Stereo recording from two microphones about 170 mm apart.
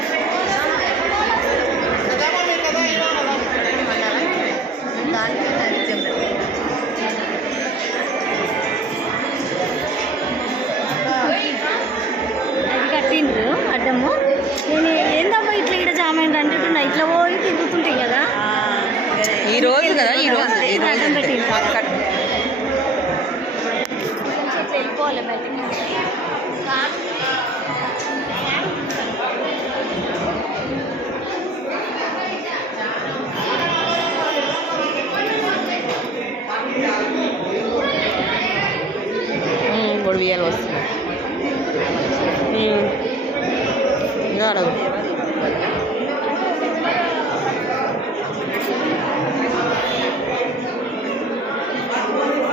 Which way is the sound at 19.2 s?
70° left (ahead or behind).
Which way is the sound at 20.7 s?
5° left (ahead or behind).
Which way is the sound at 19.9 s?
65° left (ahead or behind).